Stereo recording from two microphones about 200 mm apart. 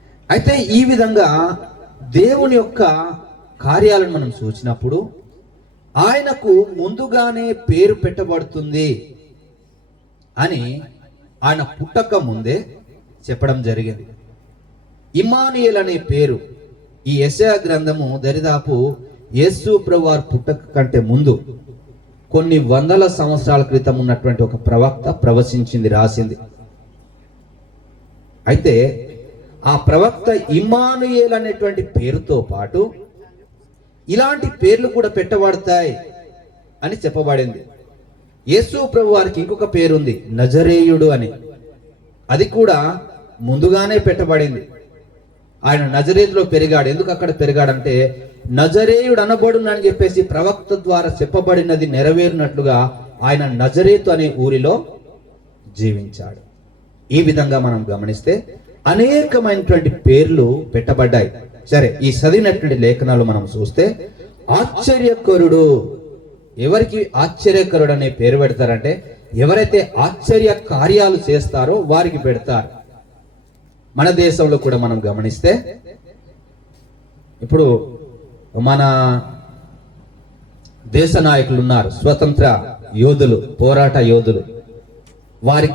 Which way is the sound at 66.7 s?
55° right (ahead or behind).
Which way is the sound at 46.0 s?
55° right (ahead or behind).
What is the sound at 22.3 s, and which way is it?
A man's voice, 55° right (ahead or behind).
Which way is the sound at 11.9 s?
55° right (ahead or behind).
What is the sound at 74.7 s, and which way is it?
Speech, 55° left (ahead or behind).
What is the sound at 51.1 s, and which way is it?
Speech, 55° right (ahead or behind).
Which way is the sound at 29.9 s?
55° right (ahead or behind).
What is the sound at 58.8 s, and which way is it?
Speech, 55° right (ahead or behind).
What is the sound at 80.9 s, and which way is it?
A man's voice, 55° right (ahead or behind).